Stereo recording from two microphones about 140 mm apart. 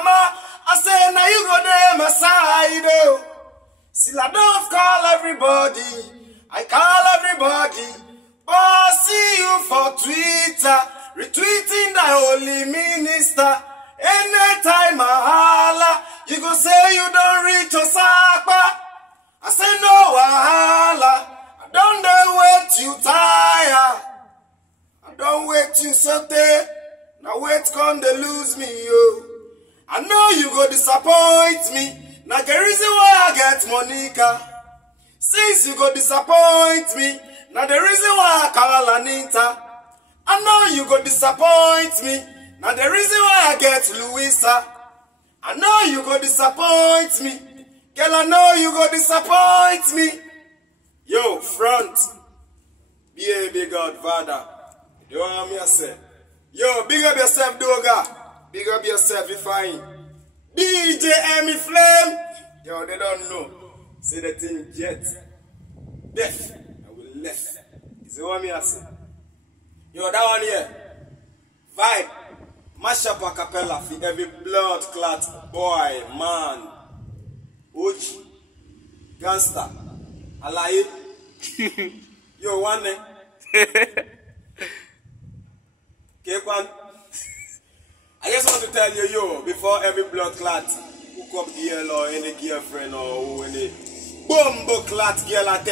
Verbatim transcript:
I say now you go there my side. Oh. Still I don't call everybody. I call everybody. But I see you for Twitter, retweeting the holy minister. Anytime I holla, you go say you don't reach Osaka. I say no wahala. I don't know wait you tire. I don't wait you sote. Now wait come they lose me, yo. I know you go disappoint me. Now the reason why I get Monica. Since you go disappoint me. Now the reason why I call Anita. I know you go disappoint me. Now the reason why I get Louisa. I know you go disappoint me. Girl, I know you go disappoint me. Yo, front. Be a big Godfather. You know what I say? Yo, big up yourself, Doga. Big up yourself, you fine. D J Emmy Flame. Yo, they don't know. See the thing jet. Death. I will left. Is it what I say? Yo, that one here. Vibe. Mash up a cappella for every blood clot boy, man. Uchi. Gangster. Alaye. Yo, one name. K-Kwan. I just want to tell you, yo, before every blood clot hook up girl or any girlfriend or any bombo clot girl I tell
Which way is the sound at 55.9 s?
Centre (ahead or behind).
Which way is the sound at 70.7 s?
Centre (ahead or behind).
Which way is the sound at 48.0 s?
15° right (ahead or behind).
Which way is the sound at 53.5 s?
15° right (ahead or behind).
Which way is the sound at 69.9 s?
20° right (ahead or behind).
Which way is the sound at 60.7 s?
20° right (ahead or behind).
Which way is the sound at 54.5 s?
Centre (ahead or behind).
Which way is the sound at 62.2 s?
Centre (ahead or behind).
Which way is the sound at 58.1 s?
Centre (ahead or behind).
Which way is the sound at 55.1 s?
20° right (ahead or behind).